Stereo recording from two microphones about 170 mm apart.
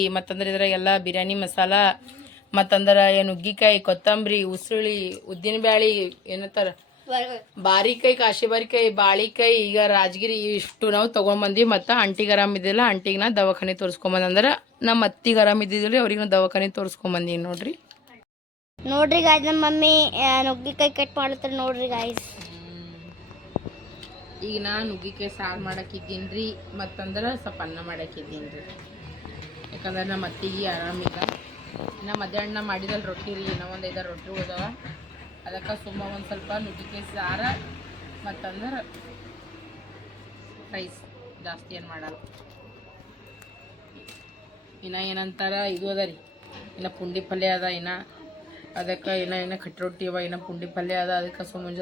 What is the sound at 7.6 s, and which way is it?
A woman's voice, 25° left (ahead or behind).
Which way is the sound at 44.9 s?
20° right (ahead or behind).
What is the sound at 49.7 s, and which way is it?
Speech, 5° left (ahead or behind).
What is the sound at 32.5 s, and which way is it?
A woman's voice, 5° right (ahead or behind).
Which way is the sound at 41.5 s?
10° right (ahead or behind).